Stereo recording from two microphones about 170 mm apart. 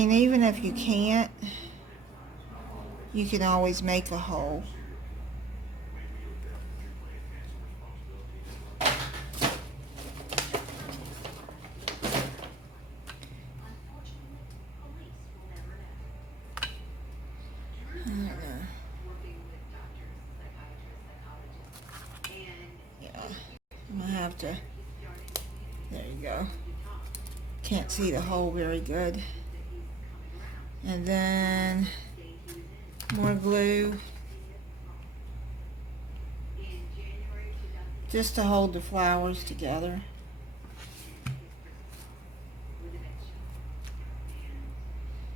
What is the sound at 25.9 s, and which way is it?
Speech, 50° right (ahead or behind).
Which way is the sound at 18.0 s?
55° right (ahead or behind).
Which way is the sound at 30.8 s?
55° right (ahead or behind).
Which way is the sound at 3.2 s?
45° right (ahead or behind).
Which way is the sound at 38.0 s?
45° right (ahead or behind).